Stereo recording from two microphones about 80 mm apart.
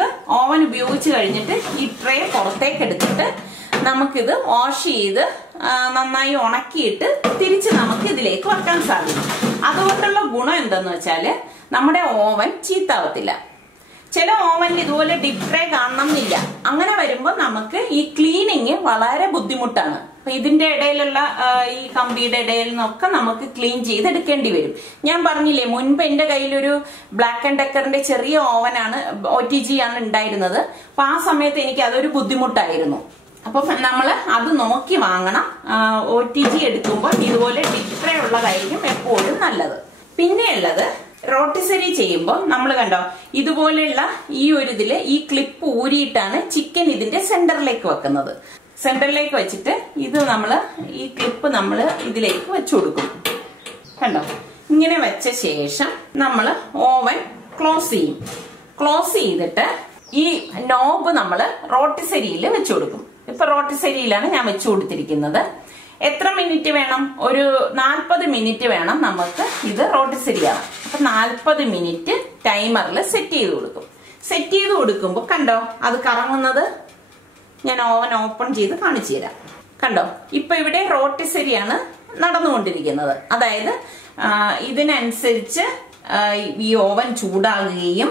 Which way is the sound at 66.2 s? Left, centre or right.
Right.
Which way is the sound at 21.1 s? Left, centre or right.
Centre.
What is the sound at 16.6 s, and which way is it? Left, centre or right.
A woman's voice, right.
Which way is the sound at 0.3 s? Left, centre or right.
Right.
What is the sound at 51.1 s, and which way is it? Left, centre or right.
Speech, centre.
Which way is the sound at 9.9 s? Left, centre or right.
Right.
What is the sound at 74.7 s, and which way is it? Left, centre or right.
A woman's voice, right.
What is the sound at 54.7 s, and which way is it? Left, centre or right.
A woman's voice, right.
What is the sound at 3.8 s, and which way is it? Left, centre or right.
Speech, right.